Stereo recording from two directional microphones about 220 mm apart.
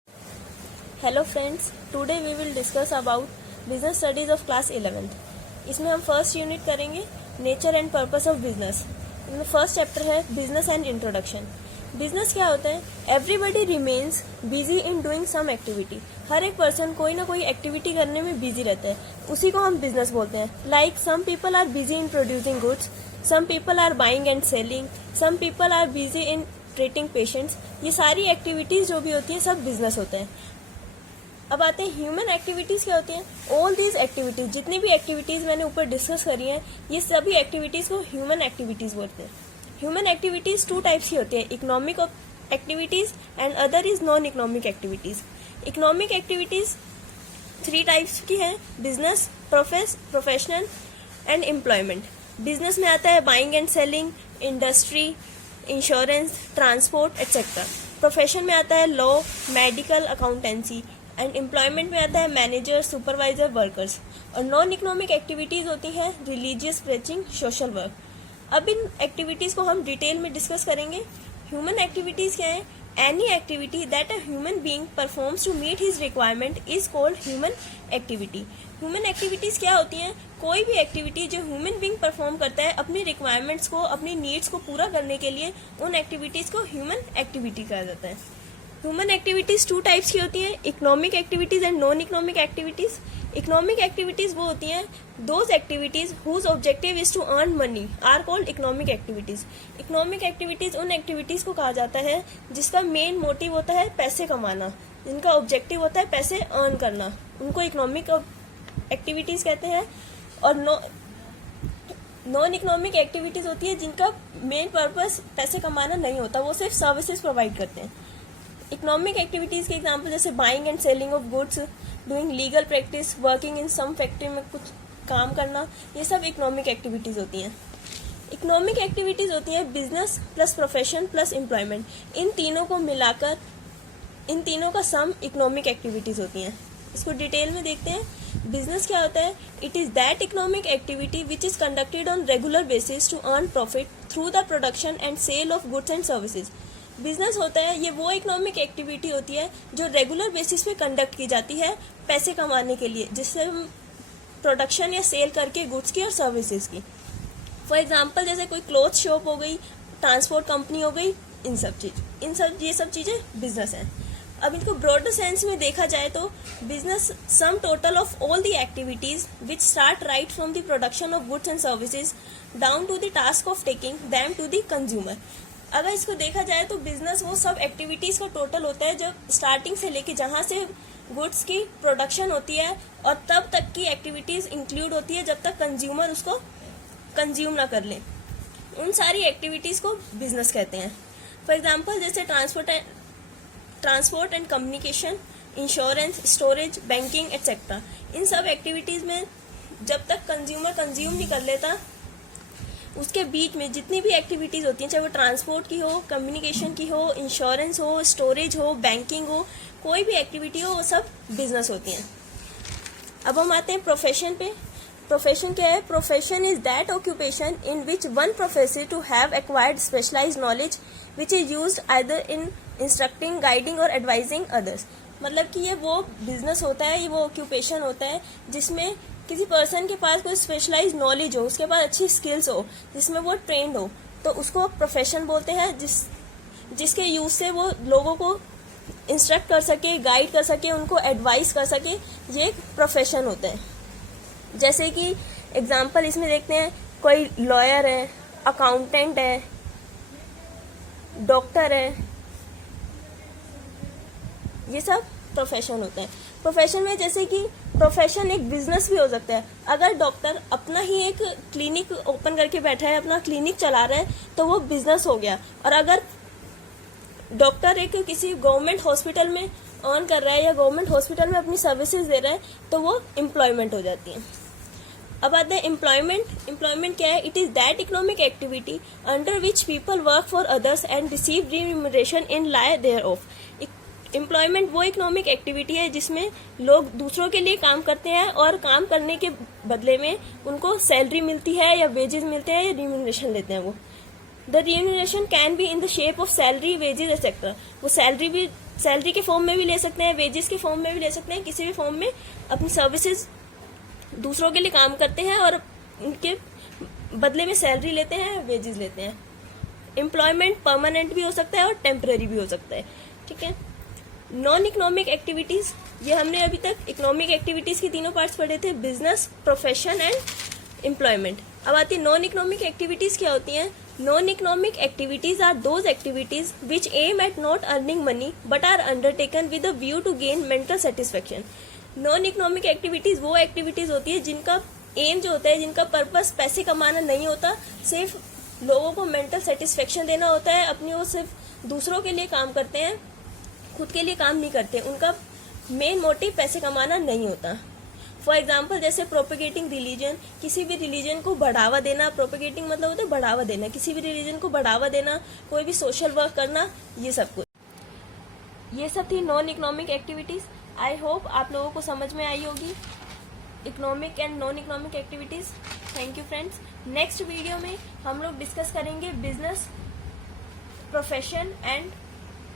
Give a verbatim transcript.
Hello friends, today we will discuss about business studies of class eleventh. इसमें हम first unit करेंगे nature and purpose of business. इनमें first chapter है business and introduction. Business क्या होता है? Everybody remains busy in doing some activity. हर एक person कोई ना कोई एक्टिविटी करने में बिजी रहता है, उसी को हम बिजनेस बोलते हैं। Like some people are busy in producing goods, some people are buying and selling, some people are busy in treating patients. ये सारी एक्टिविटीज जो भी होती है सब बिजनेस होते हैं। अब आते हैं ह्यूमन एक्टिविटीज क्या होती हैं। ऑल दीज एक्टिविटीज, जितनी भी एक्टिविटीज मैंने ऊपर डिस्कस करी हैं, ये सभी एक्टिविटीज को ह्यूमन एक्टिविटीज बोलते हैं। ह्यूमन एक्टिविटीज टू टाइप्स की होती है, economic activities and other is non economic activities. Economic activities three types की है, business, profess professional and employment. Business में आता है buying and selling, industry, insurance, transport etcetera. Profession में आता है law, medical, accountancy. And employment में आता है मैनेजर, सुपरवाइजर, वर्कर्स। और नॉन इकोनॉमिक एक्टिविटीज होती हैं रिलीजियस, प्रीचिंग, सोशल वर्क। अब इन एक्टिविटीज को हम डिटेल में डिस्कस करेंगे। ह्यूमन एक्टिविटीज क्या है? Any activity that a human being performs to meet his requirement is called human activity. Human activities क्या होती हैं? कोई भी एक्टिविटी जो ह्यूमन बीइंग परफॉर्म करता है अपनी रिक्वायरमेंट्स को, अपनी नीड्स को पूरा करने के लिए, उन एक्टिविटीज को ह्यूमन एक्टिविटी कहा जाता है। ह्यूमन एक्टिविटीज टू टाइप्स की होती हैं, economic activities and non economic activities. Economic activities वो होती हैं those activities whose objective is to earn money are called economic activities. Economic activities उन एक्टिविटीज को कहा जाता है जिसका मेन मोटिव होता है पैसे कमाना, जिनका ऑब्जेक्टिव होता है पैसे अर्न करना, उनको इकोनॉमिक एक्टिविटीज कहते हैं। और नॉन इकोनॉमिक एक्टिविटीज होती है जिनका मेन पर्पस पैसे कमाना नहीं होता, वो सिर्फ सर्विसेज प्रोवाइड करते हैं। इकोनॉमिक एक्टिविटीज के एग्जांपल जैसे buying and selling of goods, doing legal practice, working in some factory में कुछ काम करना, ये सब इकोनॉमिक एक्टिविटीज होती हैं। इकोनॉमिक एक्टिविटीज होती है business plus profession plus employment. इन तीनों को मिलाकर, इन तीनों का सम इकोनॉमिक एक्टिविटीज होती हैं। इसको डिटेल में देखते हैं। बिजनेस क्या होता है? It is that economic activity which is conducted on regular basis to earn profit through the production and cell of goods and services. Business होता है ये वो इकोनॉमिक एक्टिविटी होती है जो रेगुलर बेसिस पे कंडक्ट की जाती है पैसे कमाने के लिए, जिससे हम प्रोडक्शन या सेल करके गुड्स की और सर्विसेज की। फॉर एग्जांपल जैसे कोई क्लोथ शॉप हो गई, ट्रांसपोर्ट कंपनी हो गई, इन सब चीज इन सब ये सब चीजें बिजनेस हैं। अब इनको ब्रॉडर सेंस में देखा जाए तो business sum total of all the activities which start right from the production of goods and services down to the task of taking them to the consumer. अगर इसको देखा जाए तो बिजनेस वो सब एक्टिविटीज का टोटल होता है जो स्टार्टिंग से लेके जहाँ से गुड्स की प्रोडक्शन होती है और तब तक की एक्टिविटीज इंक्लूड होती है जब तक कंज्यूमर उसको कंज्यूम ना कर ले, उन सारी एक्टिविटीज को बिजनेस कहते हैं। फॉर एग्जांपल जैसे transport transport and communication, insurance, storage, banking etcetera. इन सब एक्टिविटीज़ में जब तक कंज्यूमर कंज्यूम नहीं कर लेता, उसके बीच में जितनी भी एक्टिविटीज़ होती हैं, चाहे वो ट्रांसपोर्ट की हो, कम्युनिकेशन की हो, इंश्योरेंस हो, स्टोरेज हो, बैंकिंग हो, कोई भी एक्टिविटी हो, वो सब बिजनेस होती हैं। अब हम आते हैं प्रोफेशन पे। प्रोफेशन क्या है? Profession is that occupation in which one professor to have acquired specialised knowledge which is used either in instructing, guiding और एडवाइजिंग अदर्स। मतलब कि ये वो बिजनेस होता है, ये वो ऑक्यूपेशन होता है जिसमें किसी पर्सन के पास कोई स्पेशलाइज्ड नॉलेज हो, उसके पास अच्छी स्किल्स हो, जिसमें वो ट्रेंड हो, तो उसको प्रोफेशन बोलते हैं, जिस जिसके यूज से वो लोगों को इंस्ट्रक्ट कर सके, गाइड कर सके, उनको एडवाइस कर सके, ये एक प्रोफेशन होता है। जैसे कि एग्जांपल इसमें देखते हैं, कोई लॉयर है, अकाउंटेंट है, डॉक्टर है, ये सब प्रोफेशन होता है। प्रोफेशन में जैसे कि प्रोफेशन एक बिजनेस भी हो सकता है। अगर डॉक्टर अपना ही एक क्लिनिक ओपन करके बैठा है, अपना क्लिनिक चला रहा है, तो वो बिजनेस हो गया। और अगर डॉक्टर एक किसी गवर्नमेंट हॉस्पिटल में अर्न कर रहा है या गवर्नमेंट हॉस्पिटल में अपनी सर्विसेज दे रहा है, तो वो एम्प्लॉयमेंट हो जाती है। अब आते हैं एम्प्लॉयमेंट। एम्प्लॉयमेंट क्या है? It is that economic activity under which people work for others and receive remuneration in lie there of. Employment वो इकोनॉमिक एक्टिविटी है जिसमें लोग दूसरों के लिए काम करते हैं और काम करने के बदले में उनको सैलरी मिलती है या वेजेस मिलते हैं या रिम्यूनरेशन लेते हैं वो। The remuneration can be in the shape of salary, wages etcetera. वो सैलरी भी सैलरी के फॉर्म में भी ले सकते हैं, वेजेस के फॉर्म में भी ले सकते हैं, किसी भी फॉर्म में अपनी सर्विसेज दूसरों के लिए काम करते हैं और उनके बदले में सैलरी लेते हैं, वेजेस लेते हैं। एम्प्लॉयमेंट परमानेंट भी हो सकता है और टेम्पररी भी हो सकता है। ठीक है। नॉन इकोनॉमिक एक्टिविटीज, ये हमने अभी तक इकोनॉमिक एक्टिविटीज की तीनों पार्ट्स पढ़े थे, बिजनेस, प्रोफेशन एंड एम्प्लॉयमेंट। अब आती है नॉन इकोनॉमिक एक्टिविटीज क्या होती हैं? Non economic activities are those activities which M eight not earning money but are undertaken with a view to gain mental satisfaction. Non economic activities वो activities होती है जिनका एम जो होता है, जिनका पर्पस पैसे कमाना नहीं होता, सिर्फ लोगों को मेंटल सेटिस्फेक्शन देना होता है। अपनी वो सिर्फ दूसरों के लिए काम करते हैं, खुद के लिए काम नहीं करते, उनका मेन मोटिव पैसे कमाना नहीं होता। फॉर एग्जाम्पल जैसे प्रोपेगेटिंग रिलीजन, किसी भी रिलीजन को बढ़ावा देना। प्रोपेगेटिंग मतलब होता है बढ़ावा देना, किसी भी रिलीजन को बढ़ावा देना, कोई भी सोशल वर्क करना, ये सब कुछ, ये सब थी non economic activities. I hope आप लोगों को समझ में आई होगी economic and non economic activities. Thank you friends. Next video में हम लोग डिस्कस करेंगे बिजनेस, प्रोफेशन एंड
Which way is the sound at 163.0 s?
30° left (ahead or behind).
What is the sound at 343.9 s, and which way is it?
A woman's voice, 30° left (ahead or behind).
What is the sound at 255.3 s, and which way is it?
A woman's voice, 25° left (ahead or behind).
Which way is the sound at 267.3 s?
25° left (ahead or behind).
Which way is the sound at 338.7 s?
25° left (ahead or behind).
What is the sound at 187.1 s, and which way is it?
Speech, 30° left (ahead or behind).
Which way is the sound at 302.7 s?
35° left (ahead or behind).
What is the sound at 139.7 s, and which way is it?
A woman's voice, 30° left (ahead or behind).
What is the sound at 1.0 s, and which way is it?
A woman's voice, 25° left (ahead or behind).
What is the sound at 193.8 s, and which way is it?
Speech, 35° left (ahead or behind).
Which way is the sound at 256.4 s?
15° left (ahead or behind).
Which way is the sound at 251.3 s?
10° left (ahead or behind).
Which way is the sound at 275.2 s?
30° left (ahead or behind).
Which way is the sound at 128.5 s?
25° left (ahead or behind).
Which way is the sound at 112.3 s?
25° left (ahead or behind).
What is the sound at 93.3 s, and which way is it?
A woman's voice, 35° left (ahead or behind).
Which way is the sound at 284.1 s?
30° left (ahead or behind).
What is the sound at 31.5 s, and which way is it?
A woman's voice, 25° left (ahead or behind).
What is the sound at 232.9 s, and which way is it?
A woman's voice, 20° left (ahead or behind).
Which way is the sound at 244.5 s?
15° left (ahead or behind).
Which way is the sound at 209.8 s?
35° left (ahead or behind).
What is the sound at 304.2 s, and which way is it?
A woman's voice, 30° left (ahead or behind).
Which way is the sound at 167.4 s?
30° left (ahead or behind).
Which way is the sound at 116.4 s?
25° left (ahead or behind).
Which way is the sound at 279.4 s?
25° left (ahead or behind).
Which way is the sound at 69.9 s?
30° left (ahead or behind).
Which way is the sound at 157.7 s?
30° left (ahead or behind).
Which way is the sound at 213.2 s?
35° left (ahead or behind).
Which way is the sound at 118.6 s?
20° left (ahead or behind).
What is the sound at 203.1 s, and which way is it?
Speech, 35° left (ahead or behind).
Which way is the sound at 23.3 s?
20° left (ahead or behind).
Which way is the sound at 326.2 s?
30° left (ahead or behind).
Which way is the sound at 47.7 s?
35° left (ahead or behind).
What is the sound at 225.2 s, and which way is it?
A woman's voice, 25° left (ahead or behind).